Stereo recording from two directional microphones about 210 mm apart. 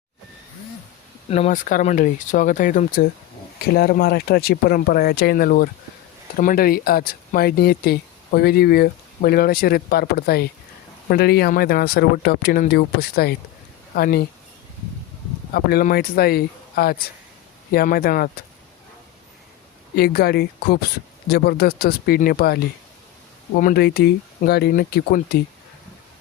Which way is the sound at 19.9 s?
50° left (ahead or behind).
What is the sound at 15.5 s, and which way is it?
Speech, 45° left (ahead or behind).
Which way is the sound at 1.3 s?
35° left (ahead or behind).